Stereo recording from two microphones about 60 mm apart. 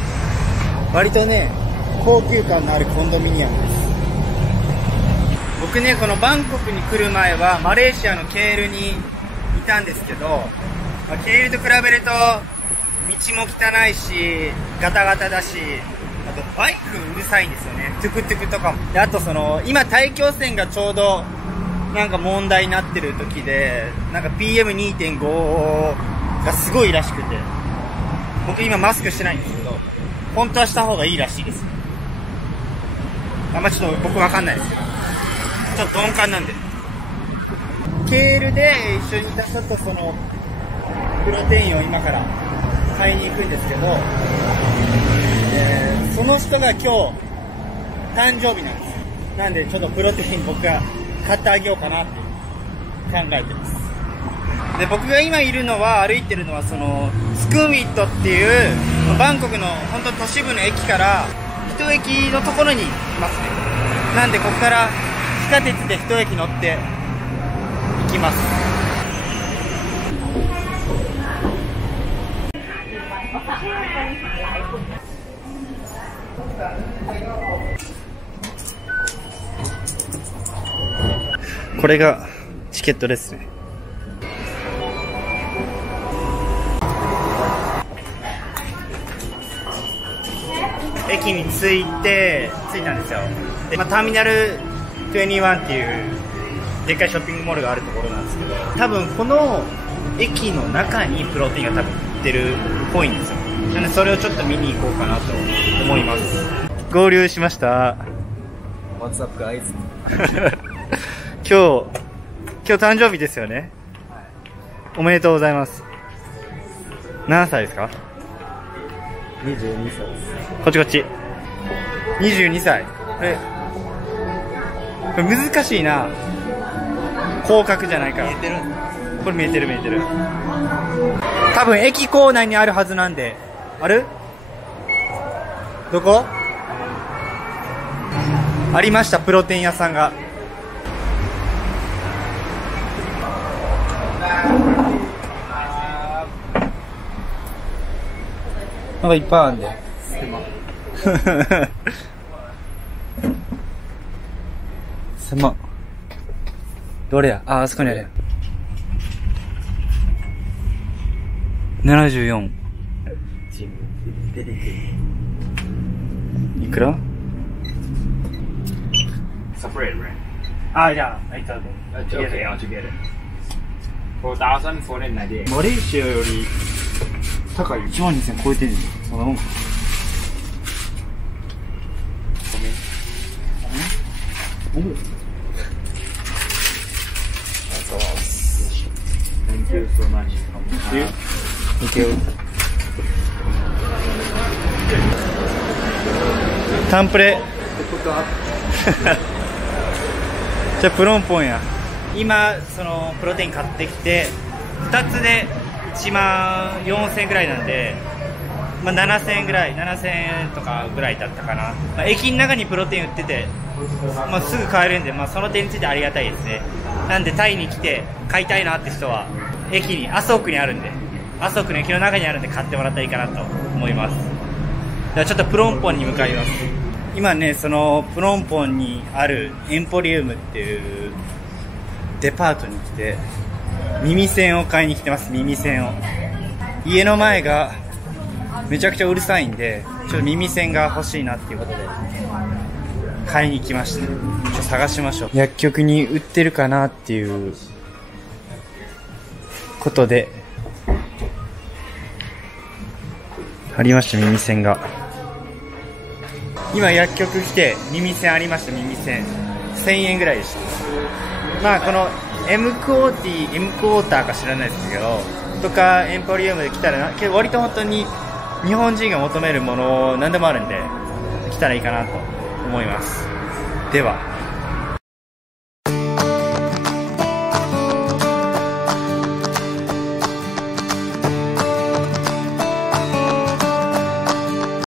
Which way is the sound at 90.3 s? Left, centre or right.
Centre.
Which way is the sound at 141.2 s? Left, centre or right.
Centre.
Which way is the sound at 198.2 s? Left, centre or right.
Centre.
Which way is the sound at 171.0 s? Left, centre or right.
Centre.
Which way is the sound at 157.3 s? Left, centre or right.
Centre.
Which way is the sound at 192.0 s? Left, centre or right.
Right.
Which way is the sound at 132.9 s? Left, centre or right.
Right.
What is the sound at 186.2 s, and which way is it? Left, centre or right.
Coin, centre.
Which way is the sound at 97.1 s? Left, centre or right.
Centre.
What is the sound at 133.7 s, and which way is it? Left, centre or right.
A man's voice, centre.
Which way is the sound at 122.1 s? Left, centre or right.
Centre.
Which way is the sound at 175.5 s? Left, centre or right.
Centre.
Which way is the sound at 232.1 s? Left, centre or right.
Centre.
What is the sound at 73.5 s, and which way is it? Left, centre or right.
Speech, centre.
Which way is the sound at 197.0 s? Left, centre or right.
Centre.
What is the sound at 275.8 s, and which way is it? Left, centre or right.
Music, centre.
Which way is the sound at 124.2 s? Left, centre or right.
Centre.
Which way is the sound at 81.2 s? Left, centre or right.
Centre.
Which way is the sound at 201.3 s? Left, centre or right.
Centre.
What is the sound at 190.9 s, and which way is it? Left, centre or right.
A man's voice, centre.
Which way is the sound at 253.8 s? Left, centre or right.
Centre.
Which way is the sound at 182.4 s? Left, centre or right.
Centre.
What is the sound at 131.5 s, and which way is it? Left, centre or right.
Speech, centre.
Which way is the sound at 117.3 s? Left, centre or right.
Centre.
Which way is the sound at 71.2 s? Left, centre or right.
Centre.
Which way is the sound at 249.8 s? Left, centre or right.
Centre.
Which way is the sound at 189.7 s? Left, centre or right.
Centre.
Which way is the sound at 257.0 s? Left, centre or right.
Centre.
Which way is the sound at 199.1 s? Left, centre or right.
Centre.